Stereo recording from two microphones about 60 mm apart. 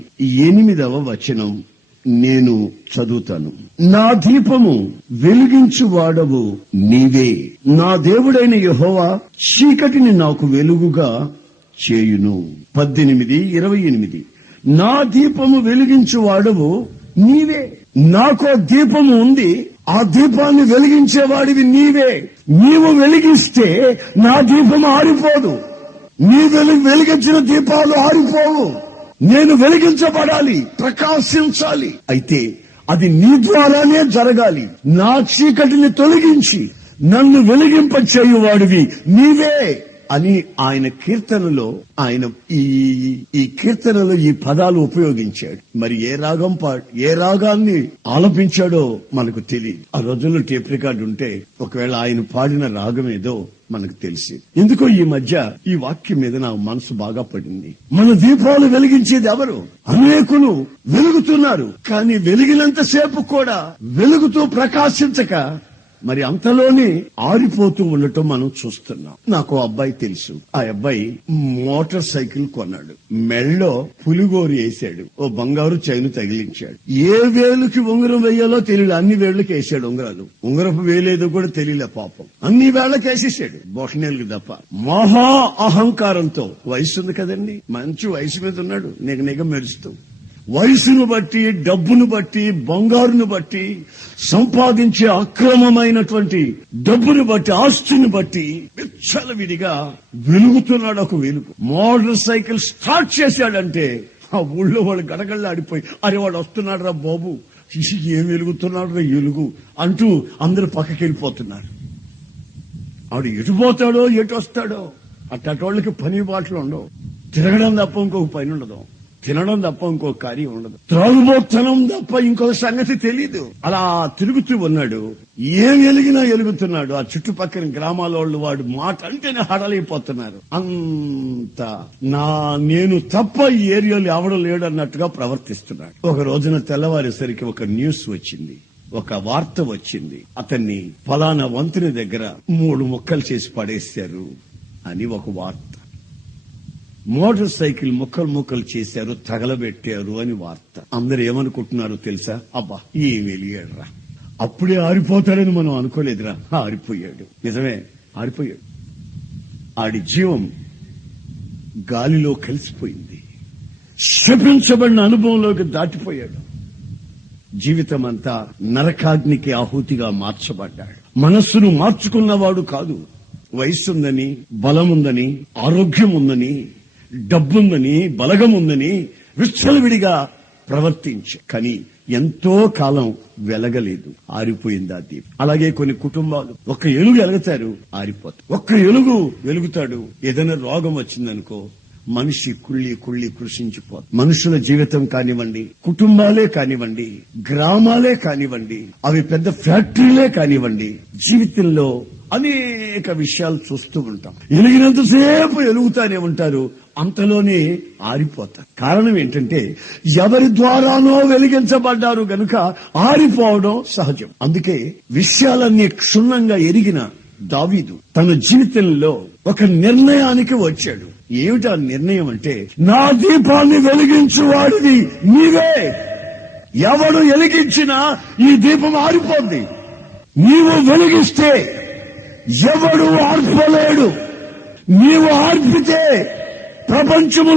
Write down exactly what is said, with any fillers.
ఎనిమిదవ వచనం నేను చదువుతాను. నా దీపము వెలిగించు వాడవు నీవే, నా దేవుడైన యెహోవా చీకటిని నాకు వెలుగుగా చేయును. పద్దెనిమిది ఇరవై ఎనిమిది నా దీపము వెలిగించు వాడవు నీవే. నాకో దీపము ఉంది, ఆ దీపాన్ని వెలిగించేవాడివి నీవే. నీవు వెలిగిస్తే నా దీపం ఆరిపోదు. నీ వెలుగు వెలిగించిన దీపాలు ఆరిపోవు. నేను వెలిగించబడాలి, ప్రకాశించాలి. అయితే అది నీ ద్వారానే జరగాలి. నా చీకటిని తొలగించి నన్ను వెలిగింప చేయువాడివి నీవే అని ఆయన కీర్తనలో ఆయన ఈ ఈ కీర్తనలో ఈ పదాలు ఉపయోగించాడు. మరి ఏ రాగం పా ఏ రాగాన్ని ఆలపించాడో మనకు తెలియదు. ఆ రోజుల్లో టేప్ రికార్డు ఉంటే ఒకవేళ ఆయన పాడిన రాగం ఏదో మనకు తెలిసి. ఎందుకో ఈ మధ్య ఈ వాక్యం మీద నా మనసు బాగా పడింది. మన దీపాలు వెలిగించేది ఎవరు? అనేకులు వెలుగుతున్నారు, కానీ వెలిగినంతసేపు కూడా వెలుగుతూ ప్రకాశించక మరి అంతలోనే ఆరిపోతూ ఉండటం మనం చూస్తున్నాం. నాకు అబ్బాయి తెలుసు. ఆ అబ్బాయి మోటార్ సైకిల్ కొన్నాడు, మెళ్ళో పులిగోరు వేసాడు, ఓ బంగారు చైను తగిలించాడు. ఏ వేలుకి ఉంగరం వేయాలో తెలియదు, అన్ని వేళ్లకి వేసాడు ఉంగరాలు. ఉంగరపు వేలేదో కూడా తెలియలే పాపం, అన్ని వేళ్లకి వేసేసాడు, బొటనేళ్ళకి తప్ప. మహా అహంకారంతో, వయసు ఉంది కదండి, మంచి వయసు మీద ఉన్నాడు, నిగ నిగ మెరుస్తూ. వయసును బట్టి, డబ్బును బట్టి, బంగారును బట్టి, సంపాదించే అక్రమమైనటువంటి డబ్బును బట్టి, ఆస్తిని బట్టి విచ్చలవిడిగా వెలుగుతున్నాడు ఒక వెలుగు. మోటార్ సైకిల్ స్టార్ట్ చేశాడంటే ఆ ఊళ్ళో వాళ్ళు గడగళ్ళాడిపోయి, అరే వాడు వస్తున్నాడు రా బాబు, ఏం వెలుగుతున్నాడు రా వెలుగు అంటూ అందరూ పక్కకి వెళ్ళిపోతున్నారు. ఆడు ఎటు పోతాడో ఎటు వస్తాడో. అట్టోళ్ళకి పని బాటలు ఉండవు, తిరగడం తప్ప ఇంకొక పని ఉండదు, తినడం తప్ప ఇంకో కార్యం ఉండదు, త్రాగుబోతనం తప్ప ఇంకొక సంగతి తెలీదు. అలా తిరుగుతూ ఉన్నాడు. ఏం వెలిగినా వెలుగుతున్నాడు. ఆ చుట్టుపక్కల గ్రామాల వాళ్ళు వాడు మాట అంటేనే హడలైపోతున్నారు. అంత నా నేను తప్ప ఈ ఏరియాలో ఎవడం లేడు అన్నట్టుగా ప్రవర్తిస్తున్నాడు. ఒక రోజున తెల్లవారేసరికి ఒక న్యూస్ వచ్చింది, ఒక వార్త వచ్చింది. అతన్ని ఫలానా వంతుని దగ్గర మూడు ముక్కలు చేసి పడేశారు అని ఒక వార్త. మోటార్ సైకిల్ ముక్కలు ముక్కలు చేశారు, తగలబెట్టారు అని వార్త. అందరు ఏమనుకుంటున్నారో తెలుసా? అబ్బా ఏం వెలిగాడురా, అప్పుడే ఆరిపోతాడని మనం అనుకోలేదురా. ఆరిపోయాడు, నిజమే ఆరిపోయాడు. ఆడి జీవం గాలిలో కలిసిపోయింది, శపించబడిన అనుభవంలోకి దాటిపోయాడు. జీవితం అంతా నరకాగ్నికి ఆహుతిగా మార్చబడ్డాడు. మనస్సును మార్చుకున్నవాడు కాదు. వయస్సుందని, బలముందని, ఆరోగ్యం ఉందని, డబ్బుందని, బలగం ఉందని విచ్చలవిడిగా ప్రవర్తించే, కానీ ఎంతో కాలం వెలగలేదు, ఆరిపోయింది ఆ దీపం. అలాగే కొన్ని కుటుంబాలు ఒక్క ఎలుగు వెలుగుతారు, ఆరిపోతారు. ఒక్క ఎలుగు వెలుగుతాడు, ఏదైనా రోగం వచ్చిందనుకో మనిషి కుళ్ళి కుళ్ళి కృషించిపోతారు. మనుషుల జీవితం కానివ్వండి, కుటుంబాలే కానివ్వండి, గ్రామాలే కానివ్వండి, అవి పెద్ద ఫ్యాక్టరీలే కానివ్వండి, జీవితంలో అనేక విషయాలు చూస్తూ ఉంటాం. ఎలిగినంతసేపు ఎలుగుతానే ఉంటారు, అంతలోనే ఆరిపోతారు. కారణం ఏంటంటే ఎవరి ద్వారానో వెలిగించబడ్డారు గనుక ఆరిపోవడం సహజం. అందుకే విషయాలన్నీ క్షుణ్ణంగా ఎరిగిన దావీదు తన జీవితంలో ఒక నిర్ణయానికి వచ్చాడు. ఏమిటా నిర్ణయం అంటే, నా దీపాన్ని వెలిగించువాడివి నీవే. ఎవడు వెలిగించినా ఈ దీపం ఆరిపోద్ది. నీవు వెలిగిస్తే ఎవడు ఆర్పలేడు. నీవు ఆర్పితే ప్రపంచము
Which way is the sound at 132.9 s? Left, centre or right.
Right.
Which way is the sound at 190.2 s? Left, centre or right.
Right.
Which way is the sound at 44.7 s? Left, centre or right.
Right.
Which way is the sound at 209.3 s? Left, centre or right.
Right.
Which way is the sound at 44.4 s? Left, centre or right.
Right.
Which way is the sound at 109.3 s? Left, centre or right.
Right.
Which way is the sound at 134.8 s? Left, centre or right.
Right.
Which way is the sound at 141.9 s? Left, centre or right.
Right.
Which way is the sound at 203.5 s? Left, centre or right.
Right.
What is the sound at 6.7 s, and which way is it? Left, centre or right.
A man's voice, right.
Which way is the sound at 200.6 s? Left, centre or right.
Right.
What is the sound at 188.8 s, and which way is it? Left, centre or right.
A man's voice, right.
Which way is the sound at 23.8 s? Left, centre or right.
Right.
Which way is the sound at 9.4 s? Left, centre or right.
Right.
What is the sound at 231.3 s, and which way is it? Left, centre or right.
A man's voice, right.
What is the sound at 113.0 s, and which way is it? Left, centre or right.
A man's voice, right.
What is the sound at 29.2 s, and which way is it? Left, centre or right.
A man's voice, right.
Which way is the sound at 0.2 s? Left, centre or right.
Right.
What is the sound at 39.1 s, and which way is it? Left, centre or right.
A man's voice, right.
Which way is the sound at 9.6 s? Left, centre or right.
Right.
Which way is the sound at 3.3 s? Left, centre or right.
Right.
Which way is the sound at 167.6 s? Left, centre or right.
Right.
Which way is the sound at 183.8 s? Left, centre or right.
Right.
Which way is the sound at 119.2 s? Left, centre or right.
Right.